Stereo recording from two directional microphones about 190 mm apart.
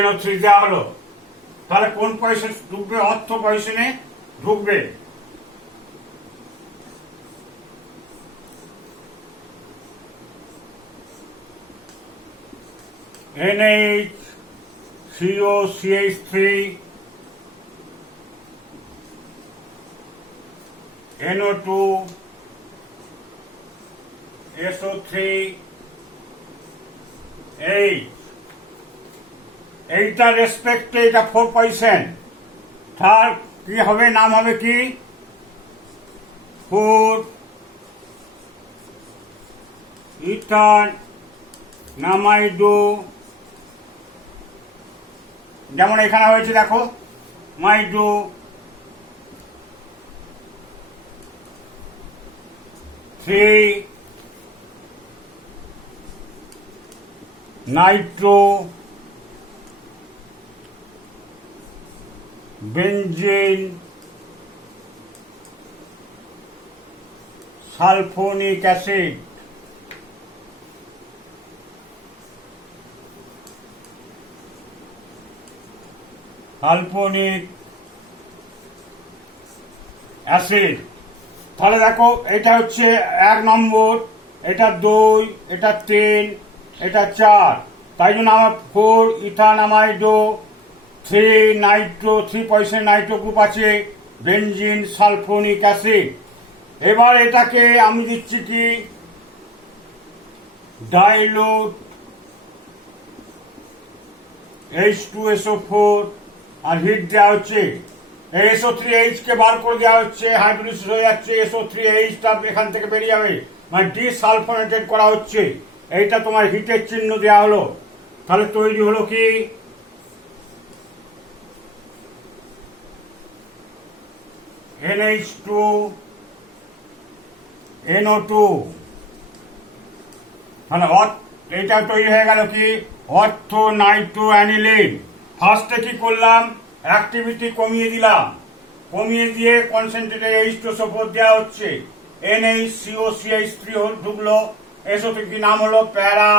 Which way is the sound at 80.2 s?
25° right (ahead or behind).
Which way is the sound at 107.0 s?
25° right (ahead or behind).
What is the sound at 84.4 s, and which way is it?
Speech, 25° right (ahead or behind).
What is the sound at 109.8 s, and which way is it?
A man's voice, 25° right (ahead or behind).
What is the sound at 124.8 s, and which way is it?
Speech, 15° right (ahead or behind).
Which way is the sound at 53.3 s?
15° right (ahead or behind).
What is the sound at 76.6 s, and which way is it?
Speech, 25° right (ahead or behind).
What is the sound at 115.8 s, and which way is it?
A man's voice, 15° right (ahead or behind).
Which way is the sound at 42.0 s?
15° right (ahead or behind).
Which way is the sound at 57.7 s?
25° right (ahead or behind).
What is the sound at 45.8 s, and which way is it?
A man's voice, 15° right (ahead or behind).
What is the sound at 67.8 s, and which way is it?
Speech, 15° right (ahead or behind).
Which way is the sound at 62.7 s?
15° right (ahead or behind).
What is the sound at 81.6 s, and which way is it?
Speech, 25° right (ahead or behind).